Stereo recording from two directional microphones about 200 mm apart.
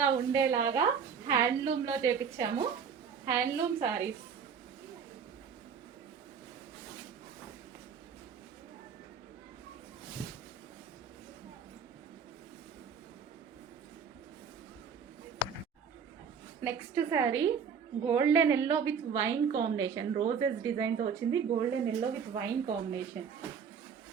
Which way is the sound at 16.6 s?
15° right (ahead or behind).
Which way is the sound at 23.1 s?
15° right (ahead or behind).